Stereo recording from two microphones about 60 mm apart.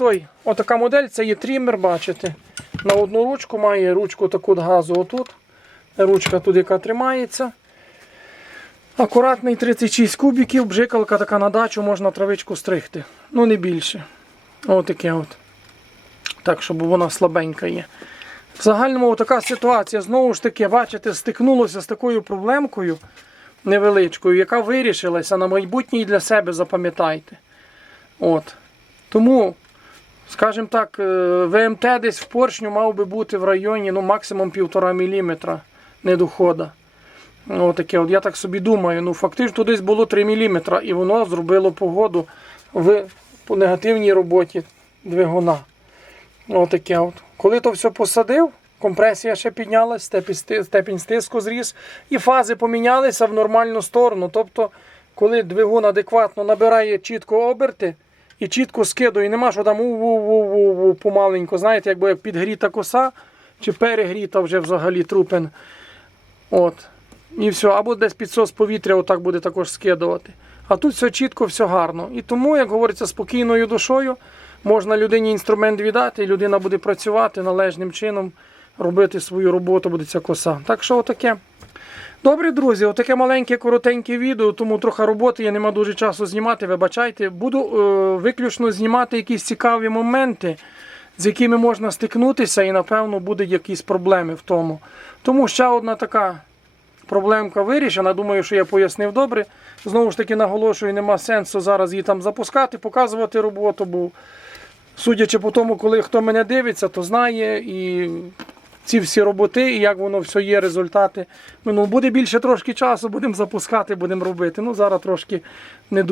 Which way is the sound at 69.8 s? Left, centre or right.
Centre.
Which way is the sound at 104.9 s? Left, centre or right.
Centre.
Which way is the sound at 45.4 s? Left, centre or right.
Centre.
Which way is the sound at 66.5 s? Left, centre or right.
Right.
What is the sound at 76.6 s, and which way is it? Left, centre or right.
Speech, centre.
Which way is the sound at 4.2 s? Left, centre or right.
Centre.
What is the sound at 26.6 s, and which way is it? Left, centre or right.
Speech, centre.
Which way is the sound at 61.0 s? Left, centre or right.
Centre.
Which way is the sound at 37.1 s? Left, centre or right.
Centre.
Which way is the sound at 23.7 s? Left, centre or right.
Centre.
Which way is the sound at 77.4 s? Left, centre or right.
Centre.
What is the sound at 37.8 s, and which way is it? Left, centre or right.
Speech, centre.